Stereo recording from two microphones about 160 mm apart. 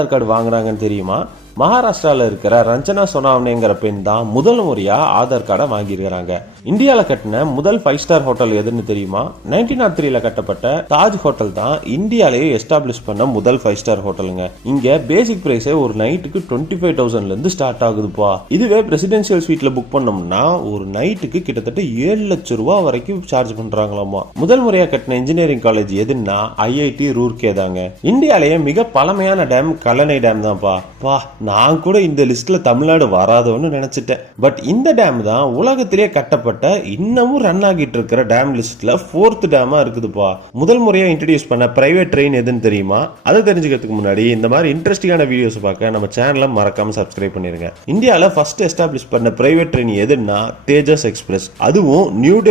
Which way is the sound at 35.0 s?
45° right (ahead or behind).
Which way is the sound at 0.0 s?
30° right (ahead or behind).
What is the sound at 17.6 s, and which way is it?
Speech, 35° right (ahead or behind).